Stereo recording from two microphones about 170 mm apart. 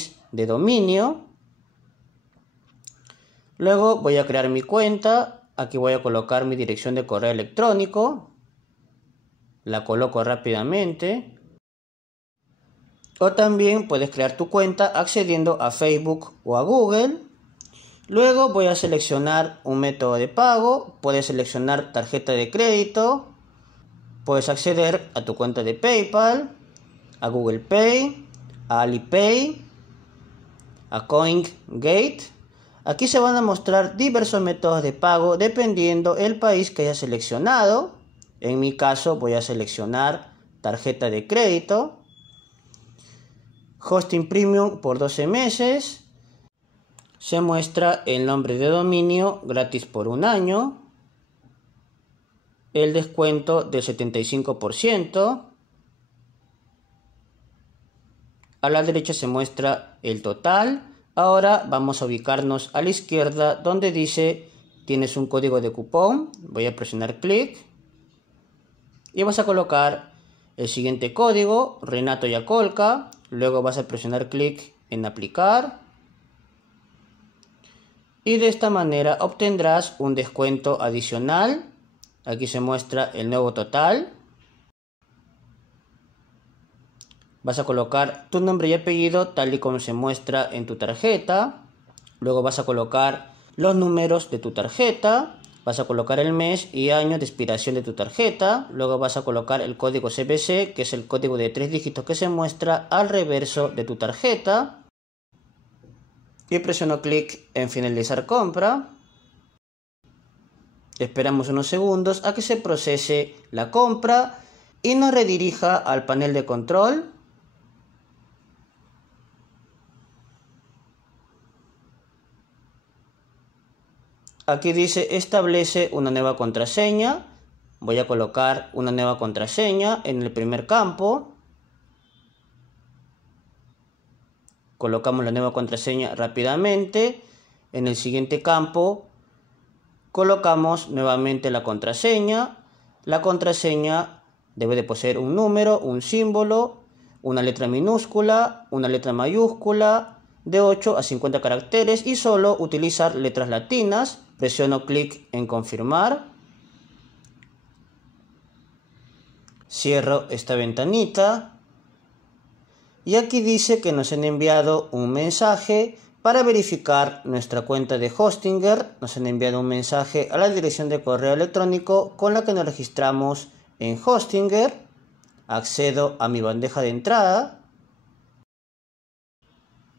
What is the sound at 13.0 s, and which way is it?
Speech, 30° right (ahead or behind).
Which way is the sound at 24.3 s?
25° right (ahead or behind).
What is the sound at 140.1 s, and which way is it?
Speech, 25° right (ahead or behind).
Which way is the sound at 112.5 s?
20° right (ahead or behind).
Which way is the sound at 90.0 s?
25° right (ahead or behind).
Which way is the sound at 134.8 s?
25° right (ahead or behind).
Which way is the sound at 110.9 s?
20° right (ahead or behind).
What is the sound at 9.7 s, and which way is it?
Speech, 25° right (ahead or behind).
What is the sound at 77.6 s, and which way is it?
Speech, 30° right (ahead or behind).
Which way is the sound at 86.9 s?
30° right (ahead or behind).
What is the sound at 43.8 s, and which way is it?
Speech, 25° right (ahead or behind).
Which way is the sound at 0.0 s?
25° right (ahead or behind).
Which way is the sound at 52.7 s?
30° right (ahead or behind).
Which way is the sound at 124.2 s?
25° right (ahead or behind).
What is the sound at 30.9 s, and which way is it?
Speech, 25° right (ahead or behind).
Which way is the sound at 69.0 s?
30° right (ahead or behind).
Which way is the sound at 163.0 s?
20° right (ahead or behind).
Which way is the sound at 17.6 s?
40° right (ahead or behind).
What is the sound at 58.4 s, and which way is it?
Speech, 30° right (ahead or behind).